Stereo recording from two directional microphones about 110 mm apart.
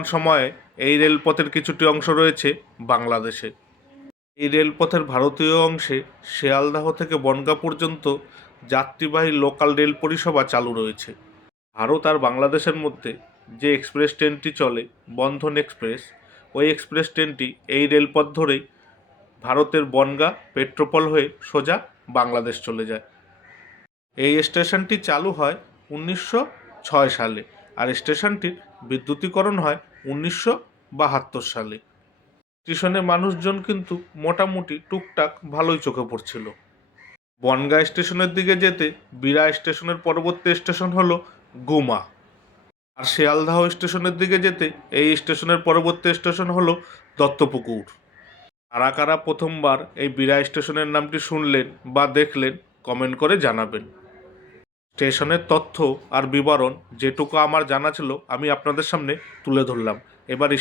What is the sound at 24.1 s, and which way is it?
Speech, 30° left (ahead or behind).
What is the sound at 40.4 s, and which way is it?
Speech, 25° left (ahead or behind).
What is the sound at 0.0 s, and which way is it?
Speech, 20° left (ahead or behind).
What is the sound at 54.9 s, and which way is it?
Speech, 25° left (ahead or behind).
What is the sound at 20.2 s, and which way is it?
Speech, 20° left (ahead or behind).